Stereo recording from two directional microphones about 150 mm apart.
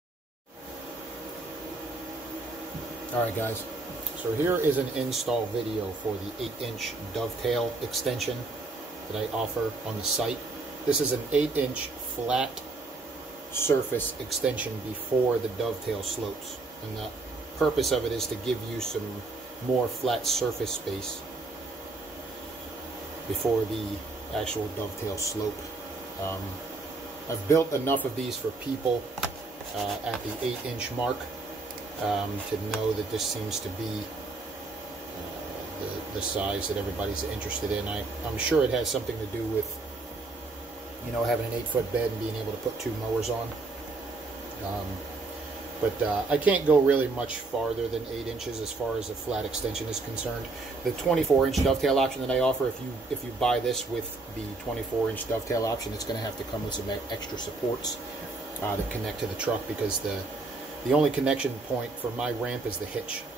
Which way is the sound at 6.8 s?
Centre (ahead or behind).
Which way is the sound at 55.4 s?
20° left (ahead or behind).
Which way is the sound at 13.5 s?
15° left (ahead or behind).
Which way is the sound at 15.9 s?
Centre (ahead or behind).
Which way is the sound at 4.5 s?
15° right (ahead or behind).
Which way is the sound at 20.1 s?
Centre (ahead or behind).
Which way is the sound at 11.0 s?
10° right (ahead or behind).